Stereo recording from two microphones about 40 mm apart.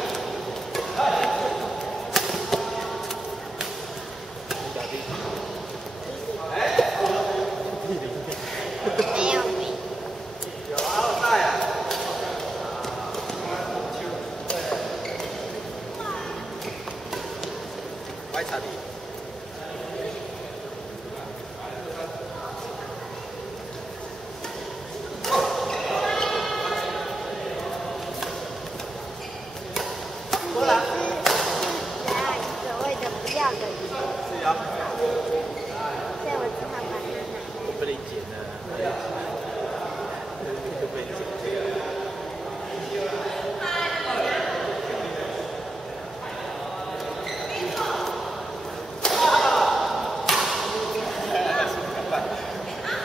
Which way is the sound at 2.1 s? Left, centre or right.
Centre.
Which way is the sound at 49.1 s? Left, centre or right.
Centre.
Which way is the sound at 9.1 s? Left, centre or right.
Right.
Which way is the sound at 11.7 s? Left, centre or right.
Centre.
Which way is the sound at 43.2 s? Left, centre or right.
Centre.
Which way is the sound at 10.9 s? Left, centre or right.
Centre.